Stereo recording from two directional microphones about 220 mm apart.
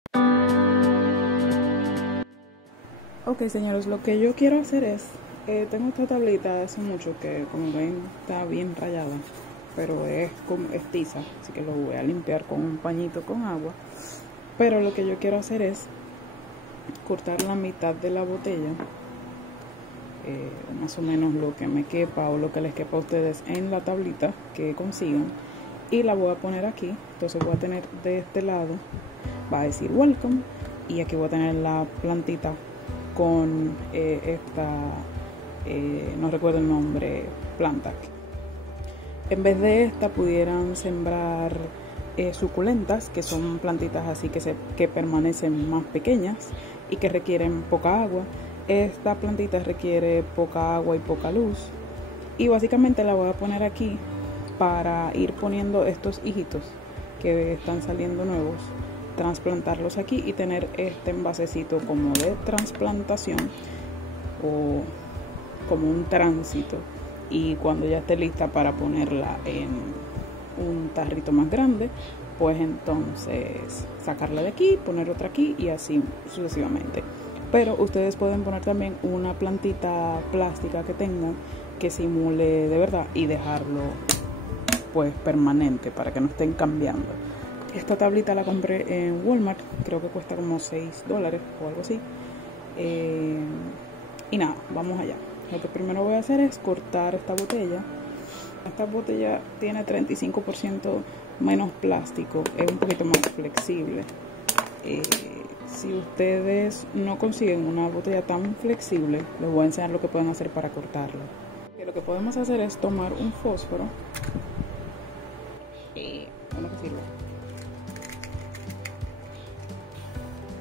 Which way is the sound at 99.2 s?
40° left (ahead or behind).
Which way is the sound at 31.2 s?
30° left (ahead or behind).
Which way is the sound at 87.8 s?
35° left (ahead or behind).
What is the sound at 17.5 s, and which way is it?
Speech, 35° left (ahead or behind).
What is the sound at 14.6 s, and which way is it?
Speech, 35° left (ahead or behind).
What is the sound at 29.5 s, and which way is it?
Speech, 30° left (ahead or behind).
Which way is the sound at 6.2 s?
40° left (ahead or behind).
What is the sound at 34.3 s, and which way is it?
Speech, 30° left (ahead or behind).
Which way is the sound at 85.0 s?
20° left (ahead or behind).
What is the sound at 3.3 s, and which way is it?
A woman's voice, 15° left (ahead or behind).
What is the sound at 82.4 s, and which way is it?
Speech, 30° left (ahead or behind).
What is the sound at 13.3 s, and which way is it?
Speech, 5° left (ahead or behind).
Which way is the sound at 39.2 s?
30° left (ahead or behind).